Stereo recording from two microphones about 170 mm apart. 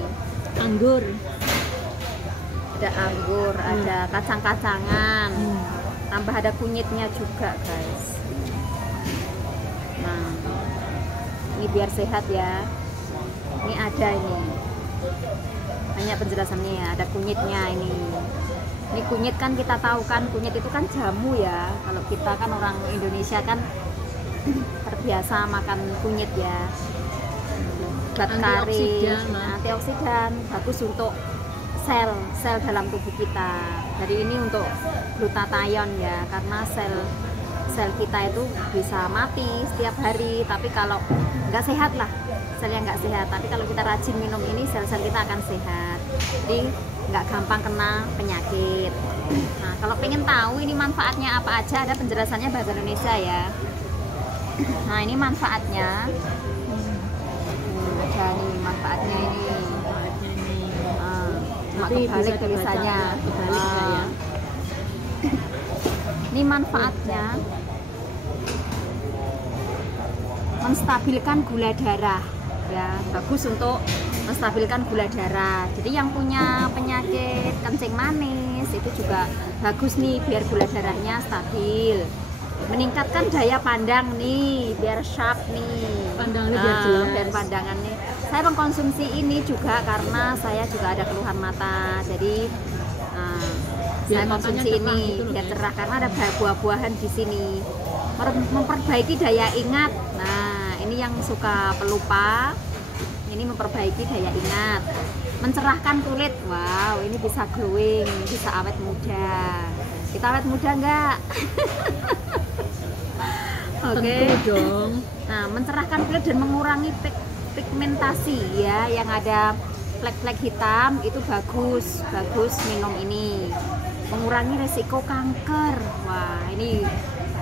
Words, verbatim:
Anggur. Ada anggur, hmm. ada kacang-kacangan. Hmm. Tambah ada kunyitnya juga, guys. Nah, ini biar sehat ya. Ini ada ini. Banyak penjelasannya ya, ada kunyitnya ini. Ini kunyit kan kita tahu kan, kunyit itu kan jamu ya. Kalau kita kan orang Indonesia kan terbiasa makan kunyit ya. Buat kari, antioksidan, bagus untuk sel sel dalam tubuh kita. Jadi ini untuk glutathione ya, karena sel sel kita itu bisa mati setiap hari. Tapi kalau nggak sehat lah, sel yang nggak sehat. Tapi kalau kita rajin minum ini, sel-sel kita akan sehat. Jadi nggak gampang kena penyakit. Nah, kalau pengen tahu ini manfaatnya apa aja, ada penjelasannya bahasa Indonesia ya. Nah, ini manfaatnya. Hmm, ada nih manfaatnya ini. Nah, kebalik tulisannya. Kebalik nah. ya. Ini manfaatnya menstabilkan gula darah ya, bagus untuk menstabilkan gula darah. Jadi yang punya penyakit kencing manis itu juga bagus nih, biar gula darahnya stabil. Meningkatkan daya pandang nih, biar sharp nih, pandangannya nah, biar jelas. Dan pandangannya. Saya mengkonsumsi ini juga karena saya juga ada keluhan mata. Jadi nah, saya konsumsi ini gitu biar cerah, karena ada buah-buahan di sini. Memperbaiki daya ingat. Nah, ini yang suka pelupa, ini memperbaiki daya ingat. Mencerahkan kulit. Wow, ini bisa glowing, bisa awet muda. Kita awet muda enggak? Oke. Okay. dong. Nah, mencerahkan kulit dan mengurangi pig pigmentasi ya, yang ada flek-flek hitam itu bagus, bagus minum ini. Mengurangi resiko kanker. Wah, ini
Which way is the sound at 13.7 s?
5° right (ahead or behind).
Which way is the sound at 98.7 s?
5° right (ahead or behind).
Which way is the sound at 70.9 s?
5° right (ahead or behind).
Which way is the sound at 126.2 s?
5° right (ahead or behind).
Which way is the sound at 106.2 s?
5° right (ahead or behind).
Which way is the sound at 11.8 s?
10° right (ahead or behind).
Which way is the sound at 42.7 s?
10° right (ahead or behind).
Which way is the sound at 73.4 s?
5° right (ahead or behind).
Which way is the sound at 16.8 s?
10° right (ahead or behind).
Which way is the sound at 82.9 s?
5° right (ahead or behind).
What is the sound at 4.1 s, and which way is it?
A woman's voice, 10° right (ahead or behind).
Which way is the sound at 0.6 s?
30° left (ahead or behind).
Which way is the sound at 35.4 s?
10° right (ahead or behind).